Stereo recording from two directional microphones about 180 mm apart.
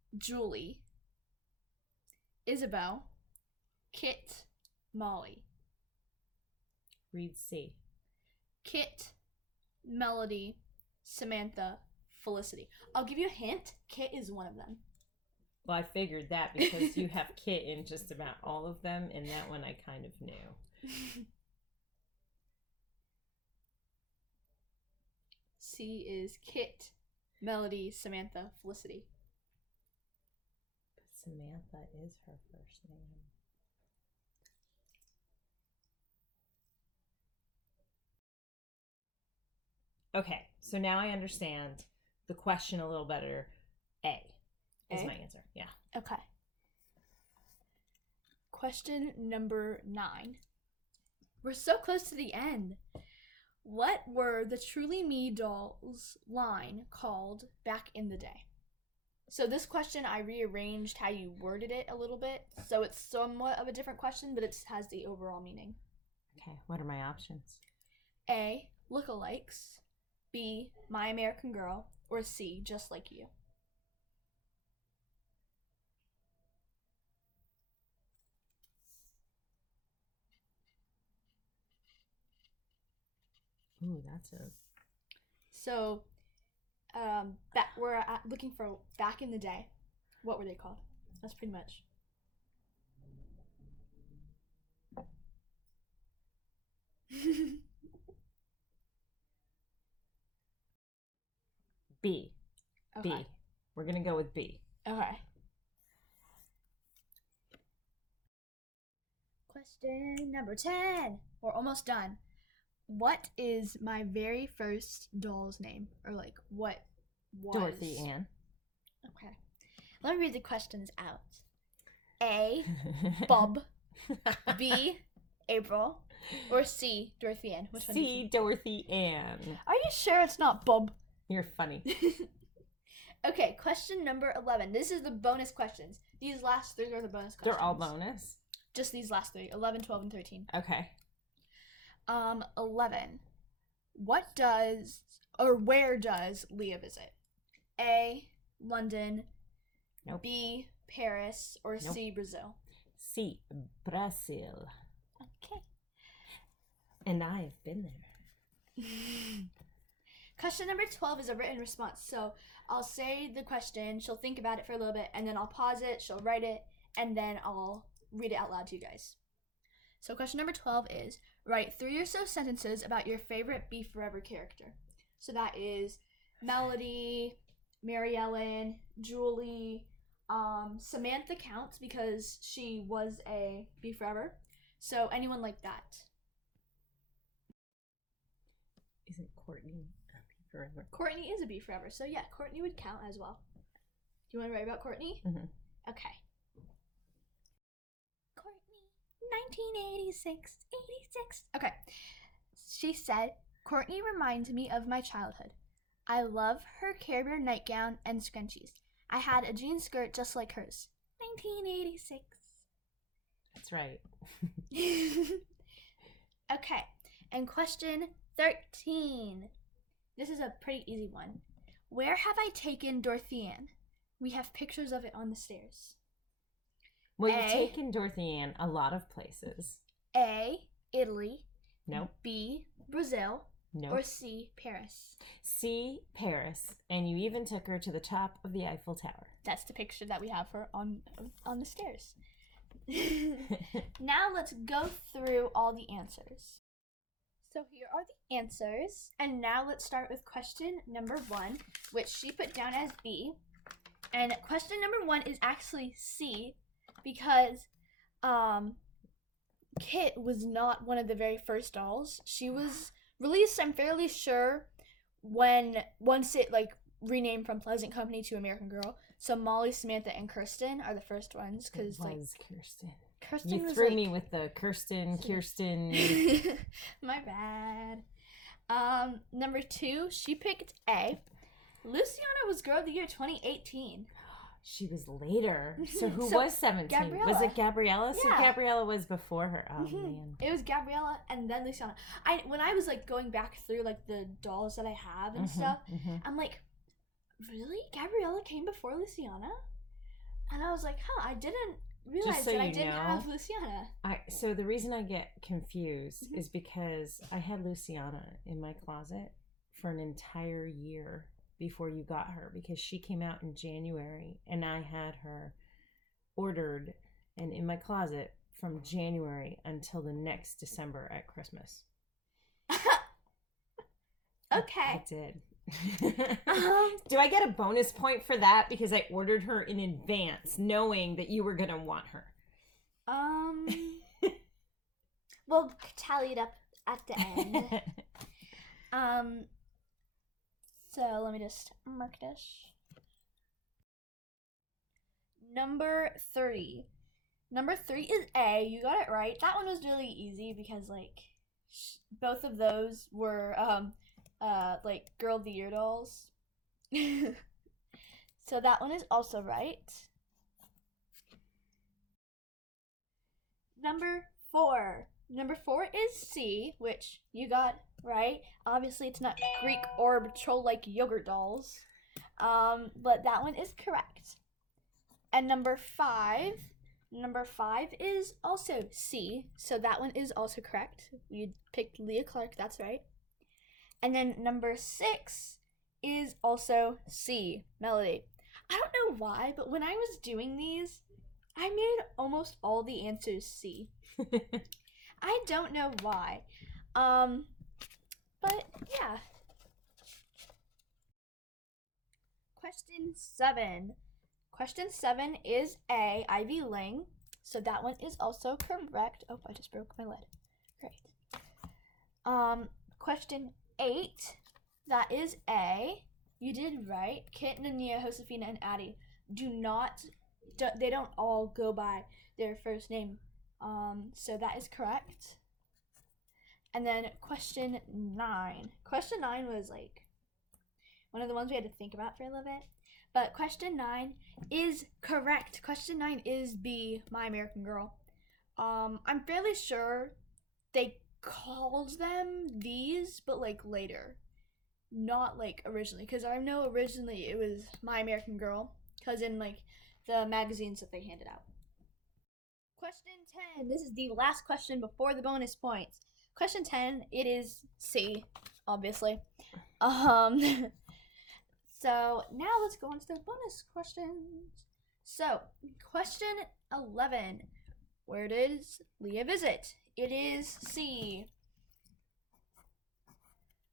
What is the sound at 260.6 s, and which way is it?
A woman's voice, 45° right (ahead or behind).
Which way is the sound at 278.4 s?
50° right (ahead or behind).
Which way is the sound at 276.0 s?
45° right (ahead or behind).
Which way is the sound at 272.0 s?
30° left (ahead or behind).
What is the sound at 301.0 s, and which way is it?
A woman's voice, 50° right (ahead or behind).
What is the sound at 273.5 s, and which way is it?
A woman's voice, 25° left (ahead or behind).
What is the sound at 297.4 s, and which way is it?
A woman's voice, 50° right (ahead or behind).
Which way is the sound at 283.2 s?
50° right (ahead or behind).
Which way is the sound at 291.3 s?
50° right (ahead or behind).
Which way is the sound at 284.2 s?
25° left (ahead or behind).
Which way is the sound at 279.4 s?
45° right (ahead or behind).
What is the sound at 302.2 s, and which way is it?
Speech, 25° left (ahead or behind).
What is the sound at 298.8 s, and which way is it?
A woman's voice, 45° right (ahead or behind).